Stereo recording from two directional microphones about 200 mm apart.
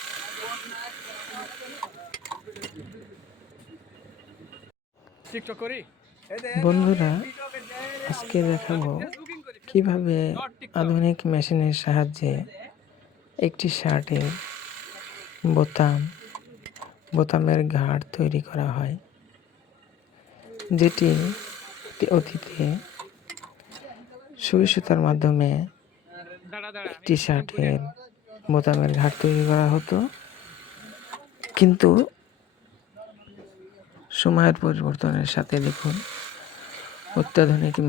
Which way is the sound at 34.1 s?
40° left (ahead or behind).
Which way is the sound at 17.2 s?
35° left (ahead or behind).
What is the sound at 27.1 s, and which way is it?
Speech, 35° left (ahead or behind).